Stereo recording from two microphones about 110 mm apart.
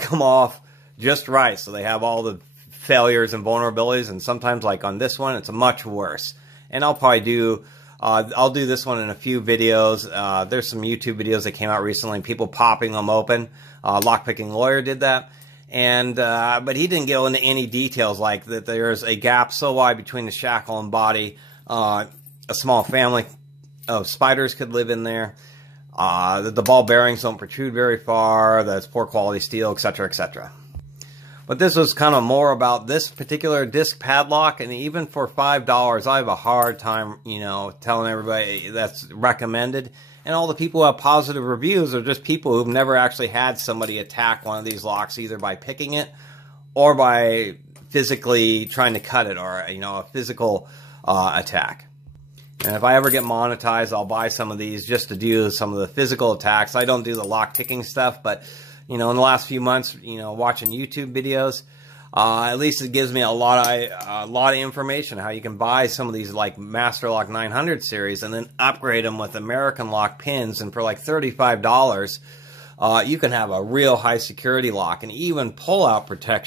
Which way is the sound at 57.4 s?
30° right (ahead or behind).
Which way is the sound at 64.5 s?
20° right (ahead or behind).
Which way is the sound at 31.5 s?
25° right (ahead or behind).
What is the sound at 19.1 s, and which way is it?
Speech, 30° right (ahead or behind).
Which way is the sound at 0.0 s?
30° right (ahead or behind).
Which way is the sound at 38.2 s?
30° right (ahead or behind).